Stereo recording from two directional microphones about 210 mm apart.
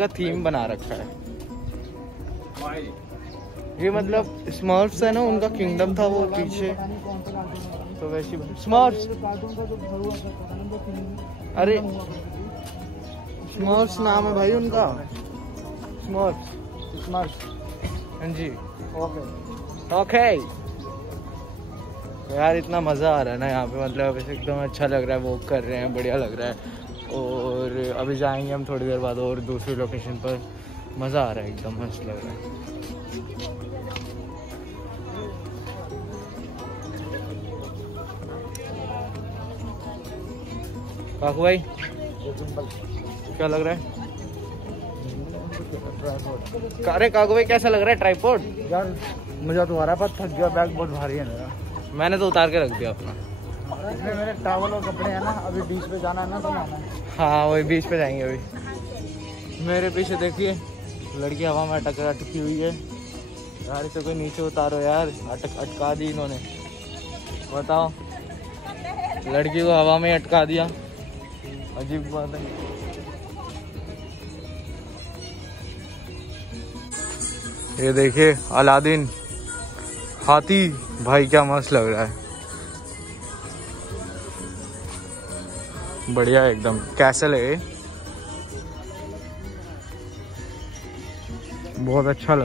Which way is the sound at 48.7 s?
15° left (ahead or behind).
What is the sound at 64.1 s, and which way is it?
Speech, 30° left (ahead or behind).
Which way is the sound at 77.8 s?
15° right (ahead or behind).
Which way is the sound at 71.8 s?
Centre (ahead or behind).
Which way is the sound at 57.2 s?
Centre (ahead or behind).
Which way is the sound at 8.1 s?
5° left (ahead or behind).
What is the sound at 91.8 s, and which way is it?
Speech, 25° right (ahead or behind).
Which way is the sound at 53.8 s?
10° left (ahead or behind).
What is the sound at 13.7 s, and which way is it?
Speech, 15° right (ahead or behind).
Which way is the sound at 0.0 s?
5° right (ahead or behind).